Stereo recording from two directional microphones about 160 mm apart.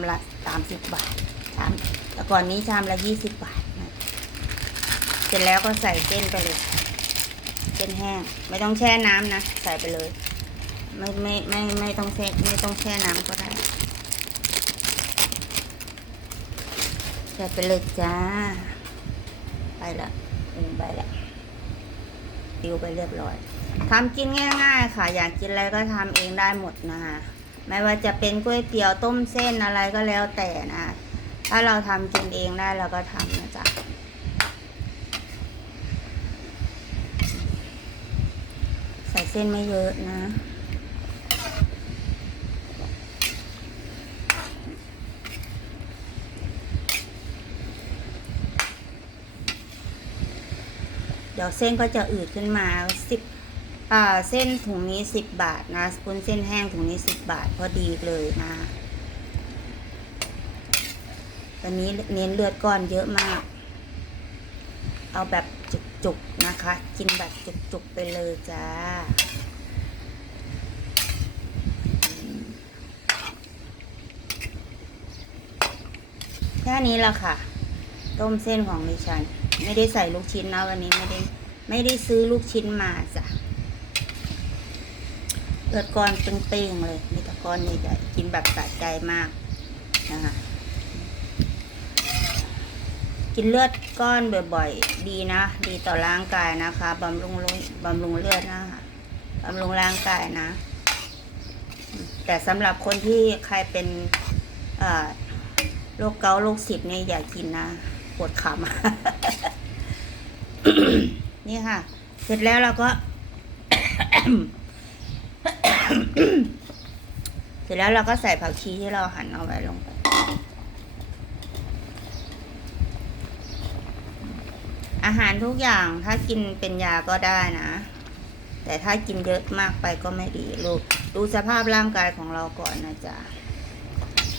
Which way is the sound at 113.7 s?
Centre (ahead or behind).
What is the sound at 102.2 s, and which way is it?
Speech, 10° left (ahead or behind).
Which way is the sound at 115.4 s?
5° right (ahead or behind).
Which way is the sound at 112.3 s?
5° left (ahead or behind).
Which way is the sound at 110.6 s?
10° left (ahead or behind).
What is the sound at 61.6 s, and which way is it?
A woman's voice, 15° left (ahead or behind).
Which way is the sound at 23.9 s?
10° left (ahead or behind).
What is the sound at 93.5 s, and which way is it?
Speech, 15° left (ahead or behind).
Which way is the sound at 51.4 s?
15° left (ahead or behind).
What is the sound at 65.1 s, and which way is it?
Music, 15° left (ahead or behind).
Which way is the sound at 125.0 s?
Centre (ahead or behind).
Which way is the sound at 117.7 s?
Centre (ahead or behind).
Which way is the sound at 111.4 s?
Centre (ahead or behind).